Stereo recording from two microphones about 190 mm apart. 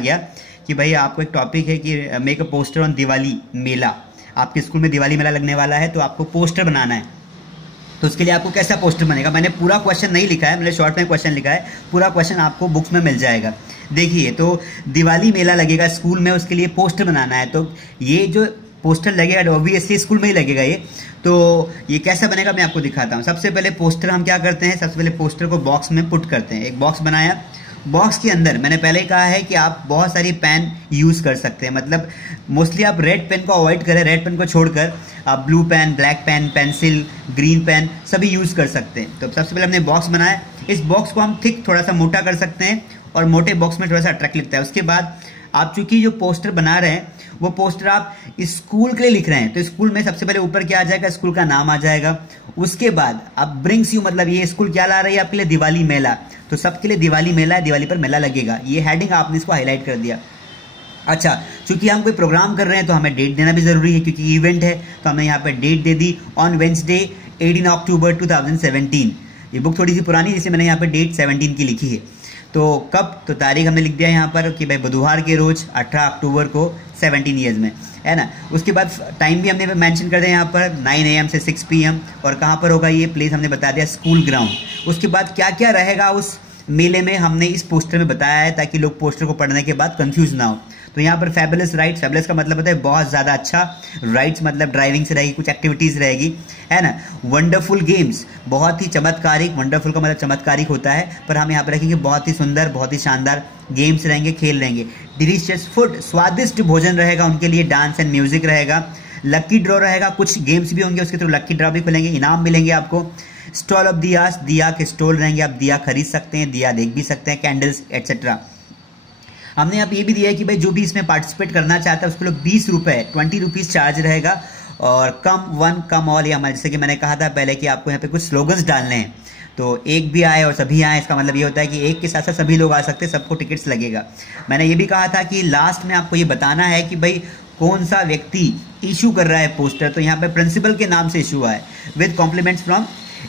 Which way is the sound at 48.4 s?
50° left (ahead or behind).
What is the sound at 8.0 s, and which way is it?
A man's voice, 55° left (ahead or behind).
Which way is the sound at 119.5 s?
60° left (ahead or behind).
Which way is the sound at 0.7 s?
55° left (ahead or behind).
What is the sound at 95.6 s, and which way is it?
A man's voice, 55° left (ahead or behind).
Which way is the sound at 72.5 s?
50° left (ahead or behind).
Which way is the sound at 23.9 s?
50° left (ahead or behind).